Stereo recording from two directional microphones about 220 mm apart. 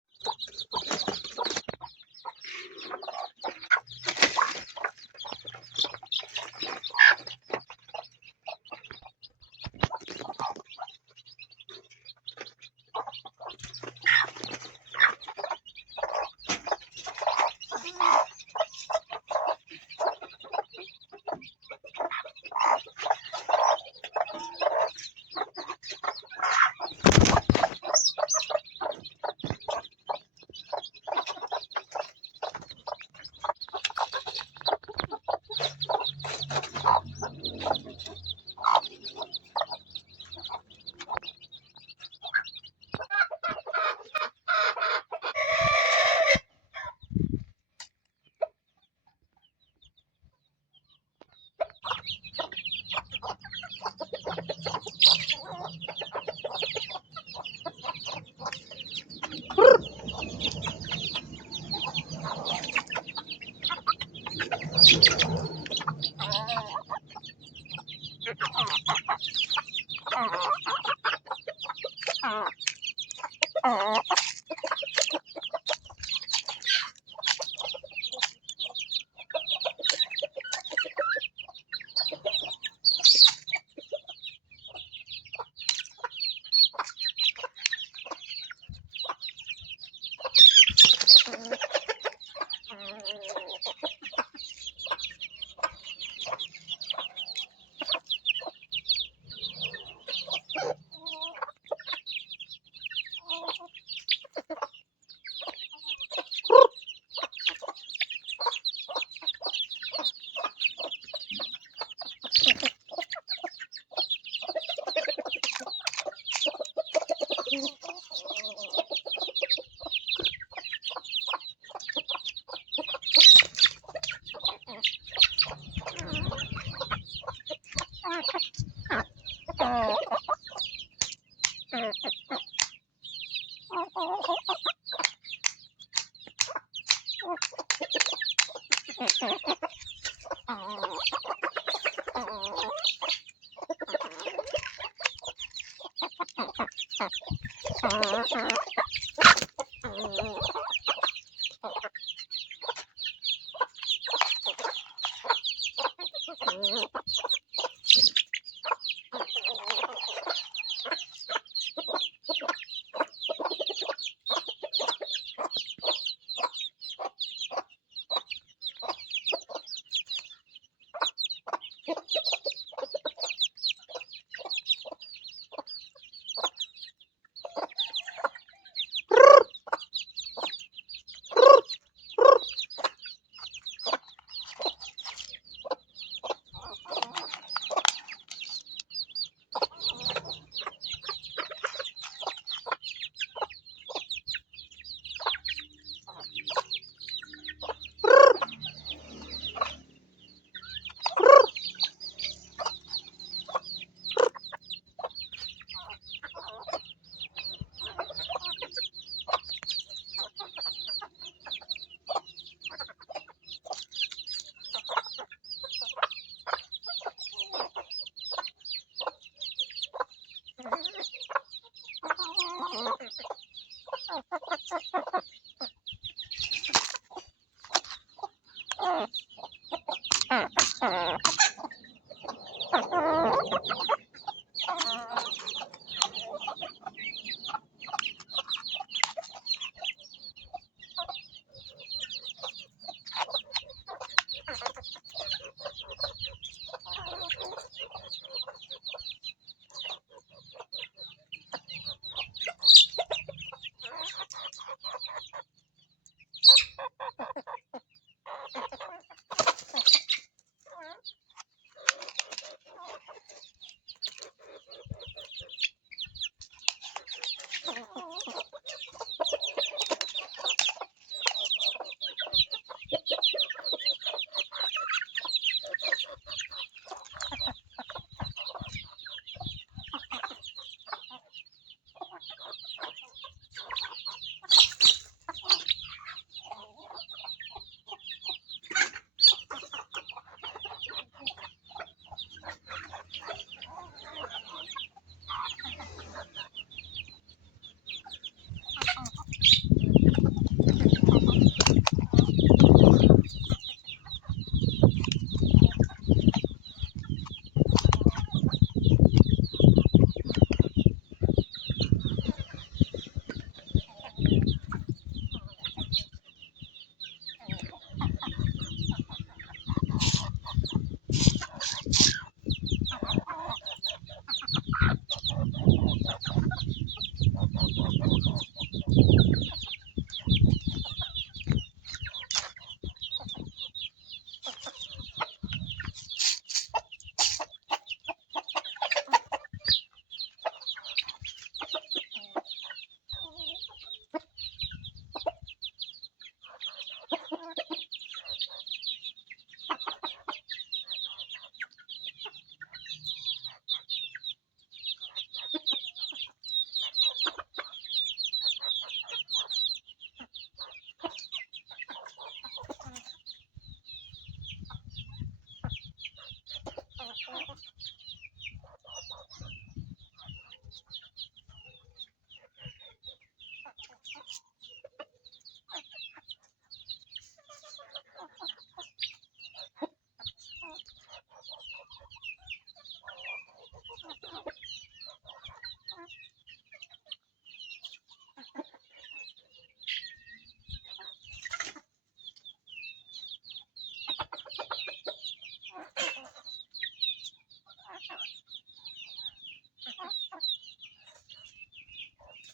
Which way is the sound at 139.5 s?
5° left (ahead or behind).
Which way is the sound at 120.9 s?
5° right (ahead or behind).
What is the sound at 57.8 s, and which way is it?
Chicken, 30° left (ahead or behind).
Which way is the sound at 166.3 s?
35° left (ahead or behind).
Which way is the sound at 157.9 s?
40° right (ahead or behind).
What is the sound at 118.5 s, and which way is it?
Chicken, 15° left (ahead or behind).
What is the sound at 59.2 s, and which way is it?
Chicken, 25° left (ahead or behind).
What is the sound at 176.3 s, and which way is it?
Chicken, 15° right (ahead or behind).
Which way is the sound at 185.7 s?
25° left (ahead or behind).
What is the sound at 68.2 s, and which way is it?
Chicken, centre (ahead or behind).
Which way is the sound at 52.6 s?
15° left (ahead or behind).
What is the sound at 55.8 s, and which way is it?
Chicken, 10° right (ahead or behind).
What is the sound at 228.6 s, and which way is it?
Chicken, 10° right (ahead or behind).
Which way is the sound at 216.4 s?
5° right (ahead or behind).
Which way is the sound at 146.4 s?
15° left (ahead or behind).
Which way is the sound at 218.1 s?
5° left (ahead or behind).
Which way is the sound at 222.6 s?
Centre (ahead or behind).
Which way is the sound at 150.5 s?
15° right (ahead or behind).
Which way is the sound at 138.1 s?
25° left (ahead or behind).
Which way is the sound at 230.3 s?
5° right (ahead or behind).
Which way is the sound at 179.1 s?
15° left (ahead or behind).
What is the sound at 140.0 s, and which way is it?
Chicken, 25° left (ahead or behind).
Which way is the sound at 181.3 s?
25° left (ahead or behind).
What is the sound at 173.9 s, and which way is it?
Chicken, 20° left (ahead or behind).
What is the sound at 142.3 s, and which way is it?
Chicken, 20° right (ahead or behind).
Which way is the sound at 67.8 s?
25° left (ahead or behind).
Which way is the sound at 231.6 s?
15° left (ahead or behind).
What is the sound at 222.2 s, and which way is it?
Chicken, 15° right (ahead or behind).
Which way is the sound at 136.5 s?
25° left (ahead or behind).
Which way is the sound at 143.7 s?
15° left (ahead or behind).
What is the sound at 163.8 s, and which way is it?
Chicken, 30° left (ahead or behind).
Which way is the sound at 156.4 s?
20° left (ahead or behind).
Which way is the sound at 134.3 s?
Centre (ahead or behind).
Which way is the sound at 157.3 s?
35° right (ahead or behind).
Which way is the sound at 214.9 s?
20° left (ahead or behind).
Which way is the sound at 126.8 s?
10° left (ahead or behind).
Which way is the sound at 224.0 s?
10° right (ahead or behind).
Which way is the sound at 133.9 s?
5° left (ahead or behind).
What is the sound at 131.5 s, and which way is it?
Bird, 10° left (ahead or behind).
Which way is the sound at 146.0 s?
25° left (ahead or behind).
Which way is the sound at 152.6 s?
15° left (ahead or behind).